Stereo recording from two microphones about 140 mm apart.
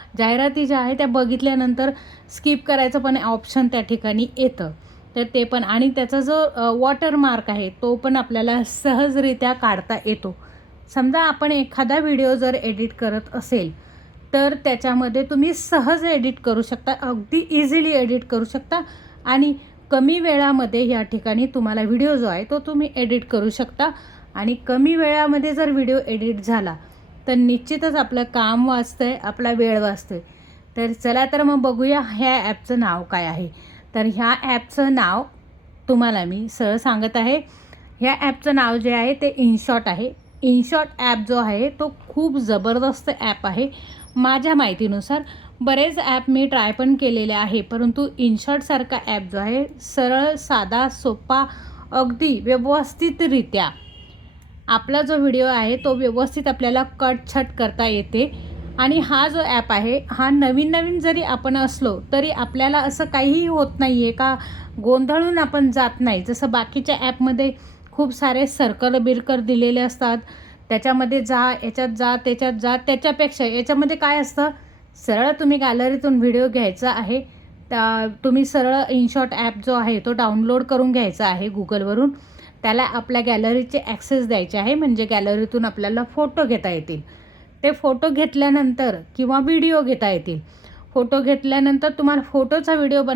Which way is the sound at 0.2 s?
30° right (ahead or behind).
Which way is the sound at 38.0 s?
20° right (ahead or behind).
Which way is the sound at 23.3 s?
30° right (ahead or behind).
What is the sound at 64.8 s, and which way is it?
A woman's voice, 15° right (ahead or behind).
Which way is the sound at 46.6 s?
30° right (ahead or behind).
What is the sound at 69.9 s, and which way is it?
A woman's voice, 30° right (ahead or behind).